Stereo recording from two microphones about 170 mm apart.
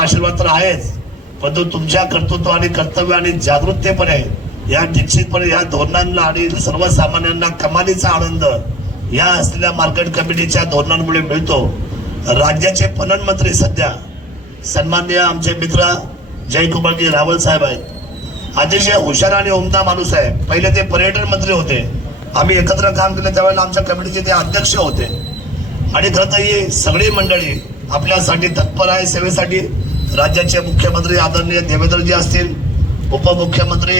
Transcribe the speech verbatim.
आशीर्वाद तर आहेच, पण तुमच्या कर्तृत्व आणि कर्तव्य आणि जागृततेपणे या निश्चितपणे या धोरणांना आणि सर्वसामान्यांना कमालीचा आनंद या असलेल्या मार्केट कमिटीच्या धोरणांमुळे मिळतो. राज्याचे पणन मंत्री सध्या सन्माननीय आमचे मित्र जयकुमारजी रावल साहेब आहेत. अतिशय हुशार आणि उमदा माणूस आहे. पहिले ते पर्यटन मंत्री होते, आम्ही एकत्र काम केले त्यावेळेला आमच्या कमिटीचे ते अध्यक्ष होते. आणि खरं तर ही सगळी मंडळी आपल्यासाठी तत्पर आहे सेवेसाठी. राज्याचे मुख्यमंत्री आदरणीय देवेंद्रजी असतील, उपमुख्यमंत्री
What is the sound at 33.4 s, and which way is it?
A man's voice, 15° right (ahead or behind).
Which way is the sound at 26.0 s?
15° right (ahead or behind).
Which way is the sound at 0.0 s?
20° right (ahead or behind).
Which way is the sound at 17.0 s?
15° right (ahead or behind).